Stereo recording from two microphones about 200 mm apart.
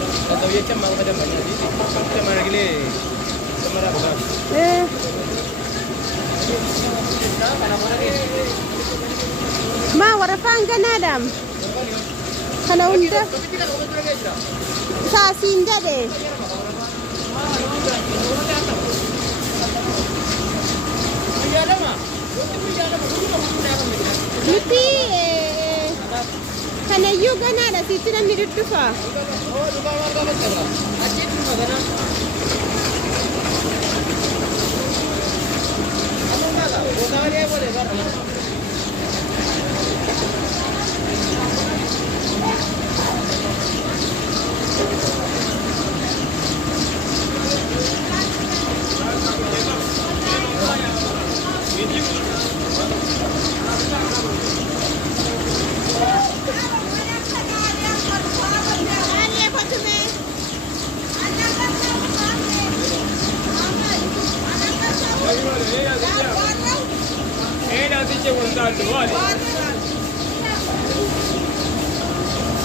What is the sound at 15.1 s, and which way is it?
Speech, 20° right (ahead or behind).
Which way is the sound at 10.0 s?
10° right (ahead or behind).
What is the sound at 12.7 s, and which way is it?
Speech, 20° right (ahead or behind).